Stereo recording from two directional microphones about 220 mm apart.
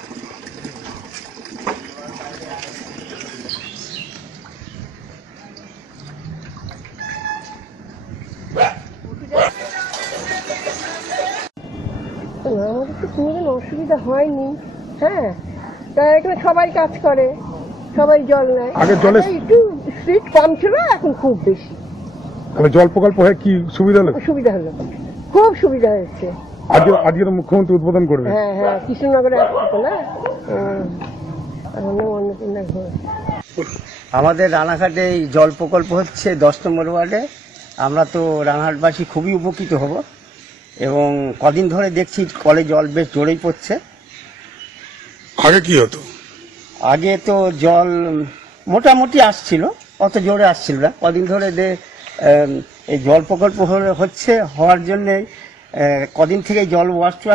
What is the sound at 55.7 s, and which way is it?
A man's voice, 10° right (ahead or behind).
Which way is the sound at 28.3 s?
15° left (ahead or behind).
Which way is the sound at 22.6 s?
Centre (ahead or behind).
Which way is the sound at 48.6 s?
15° right (ahead or behind).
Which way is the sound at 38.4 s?
Centre (ahead or behind).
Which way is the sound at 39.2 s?
15° right (ahead or behind).